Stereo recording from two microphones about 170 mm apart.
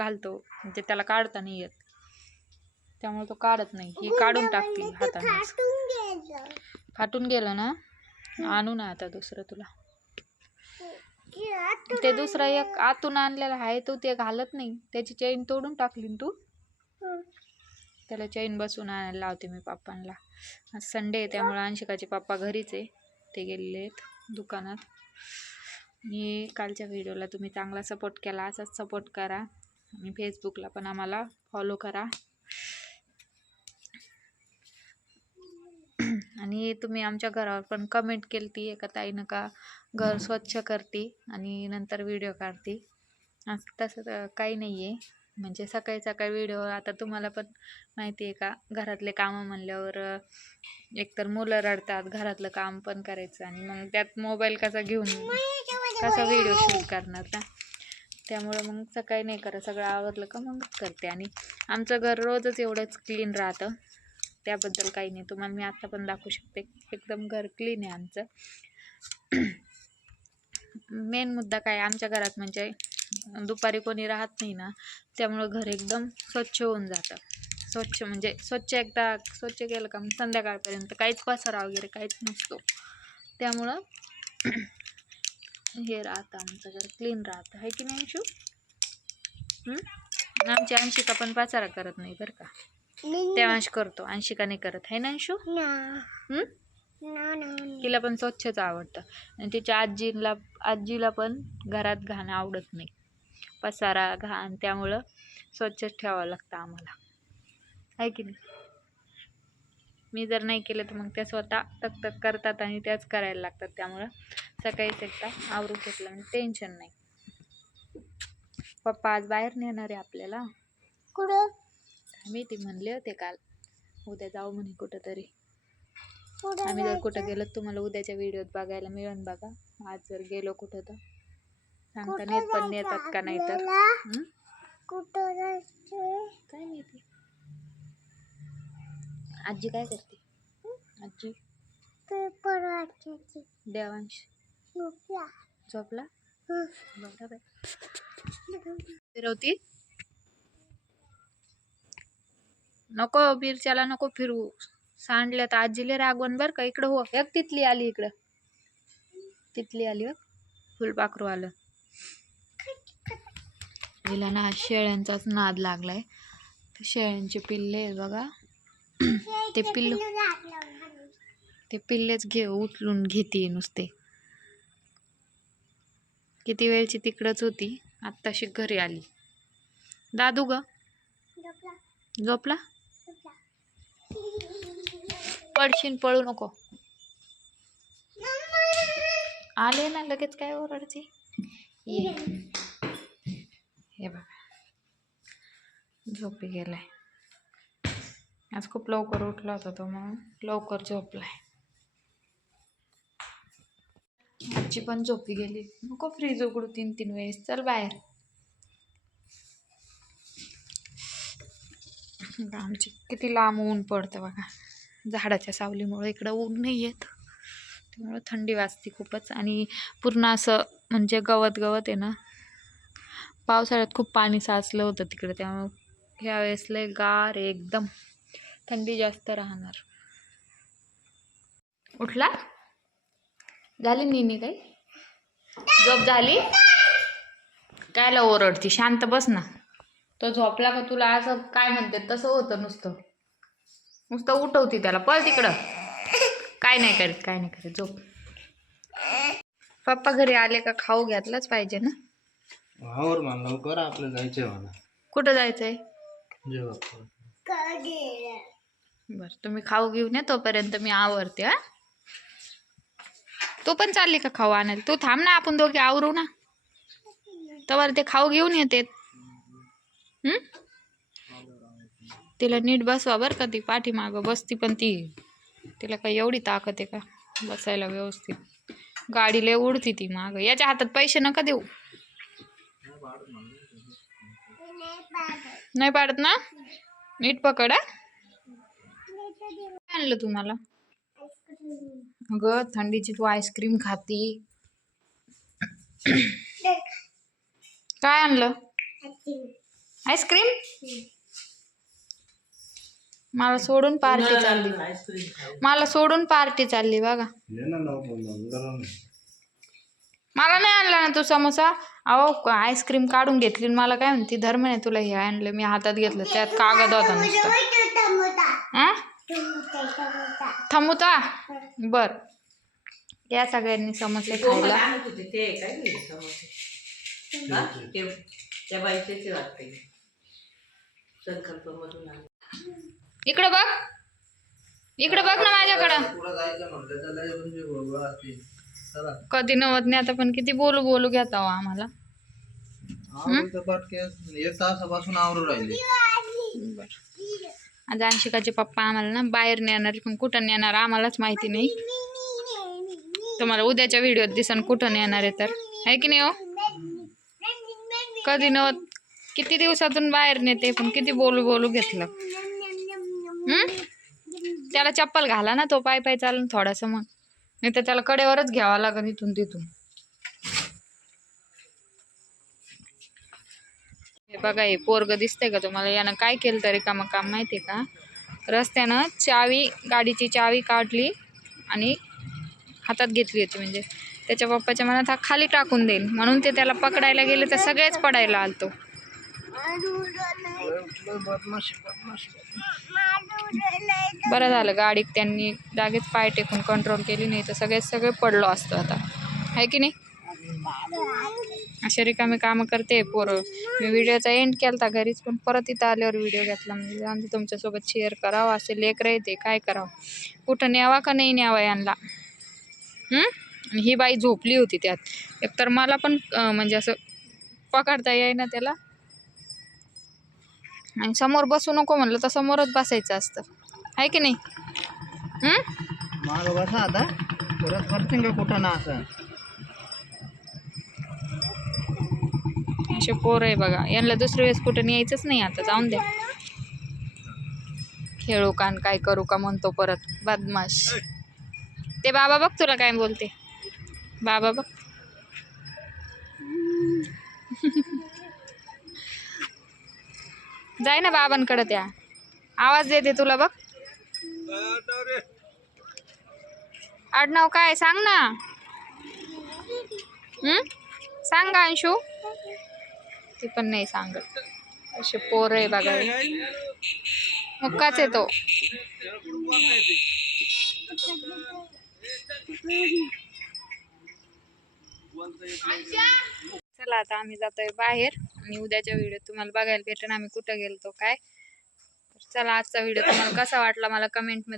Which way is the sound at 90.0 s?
30° right (ahead or behind).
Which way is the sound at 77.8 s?
20° right (ahead or behind).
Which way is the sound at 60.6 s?
40° right (ahead or behind).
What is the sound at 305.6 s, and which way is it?
A woman's voice, centre (ahead or behind).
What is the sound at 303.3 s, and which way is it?
Speech, 10° right (ahead or behind).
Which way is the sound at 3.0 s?
15° right (ahead or behind).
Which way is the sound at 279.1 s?
10° left (ahead or behind).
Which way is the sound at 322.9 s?
10° right (ahead or behind).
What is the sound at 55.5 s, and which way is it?
Child singing, 40° right (ahead or behind).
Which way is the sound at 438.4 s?
5° left (ahead or behind).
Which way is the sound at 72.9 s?
25° right (ahead or behind).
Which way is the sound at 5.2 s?
45° right (ahead or behind).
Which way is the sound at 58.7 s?
15° right (ahead or behind).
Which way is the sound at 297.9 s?
Centre (ahead or behind).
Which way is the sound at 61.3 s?
20° right (ahead or behind).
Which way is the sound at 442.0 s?
5° left (ahead or behind).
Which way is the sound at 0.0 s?
5° right (ahead or behind).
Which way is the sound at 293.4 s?
20° left (ahead or behind).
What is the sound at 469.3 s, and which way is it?
A child's voice, 50° right (ahead or behind).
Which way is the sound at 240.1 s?
35° left (ahead or behind).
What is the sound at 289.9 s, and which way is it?
Speech, 5° right (ahead or behind).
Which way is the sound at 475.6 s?
50° right (ahead or behind).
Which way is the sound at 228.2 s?
30° right (ahead or behind).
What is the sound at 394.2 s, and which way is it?
Speech, 5° left (ahead or behind).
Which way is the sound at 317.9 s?
35° left (ahead or behind).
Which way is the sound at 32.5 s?
Centre (ahead or behind).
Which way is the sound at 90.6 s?
10° right (ahead or behind).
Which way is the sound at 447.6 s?
5° left (ahead or behind).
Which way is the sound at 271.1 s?
10° right (ahead or behind).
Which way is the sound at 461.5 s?
Centre (ahead or behind).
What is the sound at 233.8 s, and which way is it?
A woman's voice, 25° left (ahead or behind).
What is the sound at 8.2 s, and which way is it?
A woman's voice, 10° left (ahead or behind).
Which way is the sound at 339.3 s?
Centre (ahead or behind).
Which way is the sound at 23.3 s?
60° right (ahead or behind).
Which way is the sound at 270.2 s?
5° right (ahead or behind).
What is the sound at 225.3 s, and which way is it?
A woman's voice, centre (ahead or behind).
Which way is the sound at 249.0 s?
15° left (ahead or behind).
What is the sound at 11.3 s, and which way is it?
A child's voice, 45° right (ahead or behind).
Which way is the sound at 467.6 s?
Centre (ahead or behind).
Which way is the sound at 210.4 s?
Centre (ahead or behind).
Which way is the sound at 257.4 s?
35° left (ahead or behind).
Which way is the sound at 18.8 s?
5° left (ahead or behind).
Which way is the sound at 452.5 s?
5° right (ahead or behind).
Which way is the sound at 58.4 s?
40° right (ahead or behind).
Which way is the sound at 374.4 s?
Centre (ahead or behind).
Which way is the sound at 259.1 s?
10° left (ahead or behind).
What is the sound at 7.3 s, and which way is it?
A woman's voice, 25° left (ahead or behind).